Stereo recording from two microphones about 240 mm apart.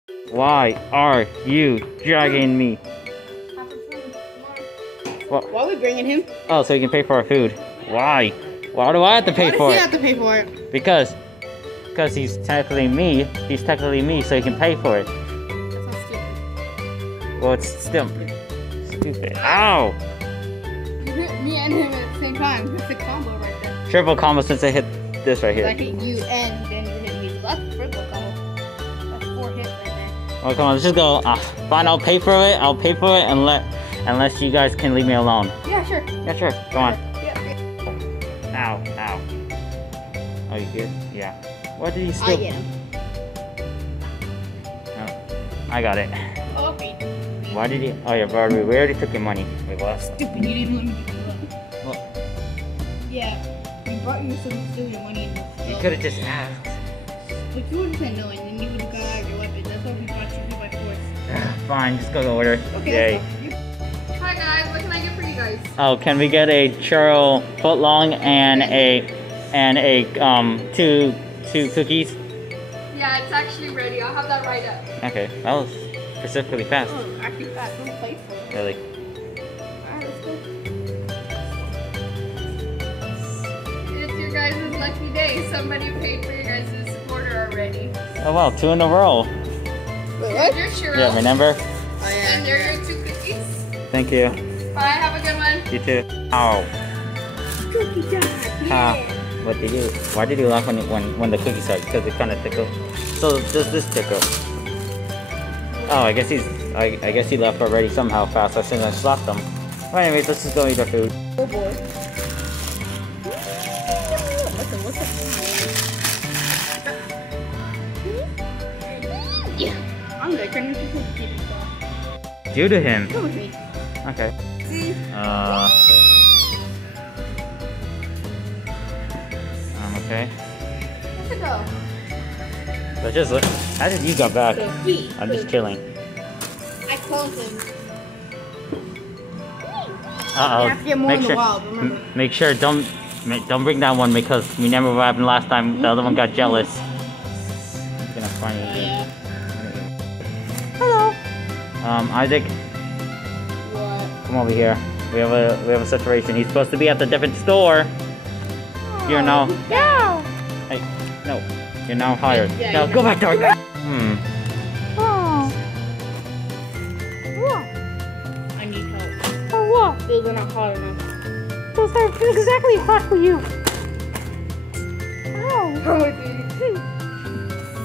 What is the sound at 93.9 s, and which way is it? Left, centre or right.
Speech, centre.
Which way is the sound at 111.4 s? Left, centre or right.
Centre.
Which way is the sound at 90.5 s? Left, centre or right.
Centre.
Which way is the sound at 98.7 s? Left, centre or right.
Centre.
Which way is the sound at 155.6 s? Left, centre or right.
Centre.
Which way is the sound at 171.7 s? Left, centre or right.
Centre.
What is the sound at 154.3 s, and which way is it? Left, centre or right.
Speech, centre.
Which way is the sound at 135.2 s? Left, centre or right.
Centre.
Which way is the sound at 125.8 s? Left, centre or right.
Right.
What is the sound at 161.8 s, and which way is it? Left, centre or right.
Speech, centre.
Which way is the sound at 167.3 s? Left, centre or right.
Centre.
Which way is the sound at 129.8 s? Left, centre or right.
Centre.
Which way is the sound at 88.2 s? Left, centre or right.
Centre.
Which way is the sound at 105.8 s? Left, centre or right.
Centre.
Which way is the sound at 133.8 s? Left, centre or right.
Centre.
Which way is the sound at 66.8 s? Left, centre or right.
Centre.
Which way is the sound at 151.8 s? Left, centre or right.
Centre.